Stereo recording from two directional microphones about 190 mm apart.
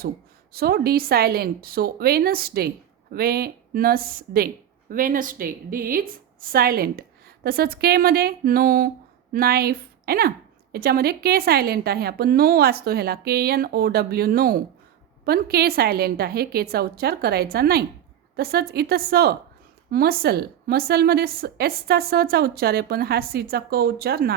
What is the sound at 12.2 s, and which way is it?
A woman's voice, 50° right (ahead or behind).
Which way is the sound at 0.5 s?
55° right (ahead or behind).